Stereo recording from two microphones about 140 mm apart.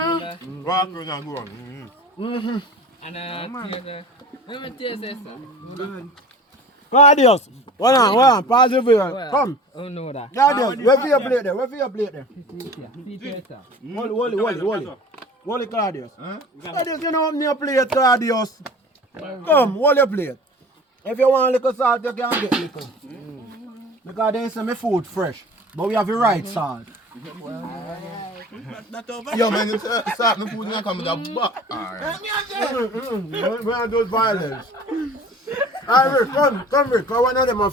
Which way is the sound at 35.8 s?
25° left (ahead or behind).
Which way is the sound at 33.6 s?
30° left (ahead or behind).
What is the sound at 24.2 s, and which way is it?
Speech, 5° right (ahead or behind).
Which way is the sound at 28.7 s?
5° left (ahead or behind).